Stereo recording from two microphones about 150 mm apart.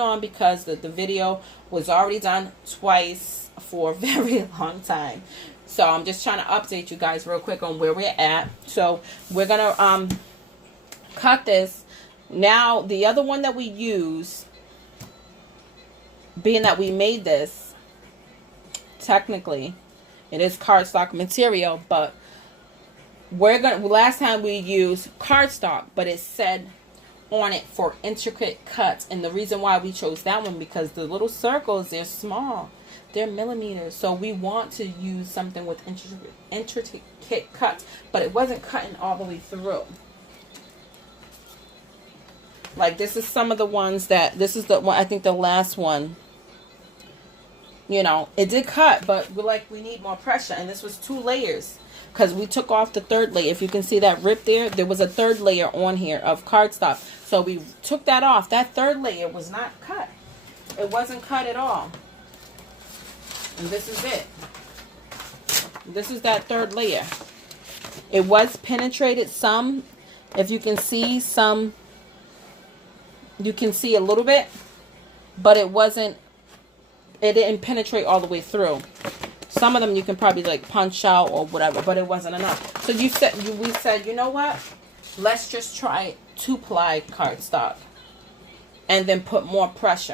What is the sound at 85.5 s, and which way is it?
A woman's voice, 25° right (ahead or behind).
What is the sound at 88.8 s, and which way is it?
Speech, 45° right (ahead or behind).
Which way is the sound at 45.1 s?
35° right (ahead or behind).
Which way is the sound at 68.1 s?
35° right (ahead or behind).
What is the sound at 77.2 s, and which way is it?
A woman's voice, 35° right (ahead or behind).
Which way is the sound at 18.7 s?
40° right (ahead or behind).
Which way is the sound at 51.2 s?
25° right (ahead or behind).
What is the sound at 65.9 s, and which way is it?
Speech, 40° right (ahead or behind).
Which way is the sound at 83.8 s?
20° right (ahead or behind).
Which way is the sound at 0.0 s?
35° right (ahead or behind).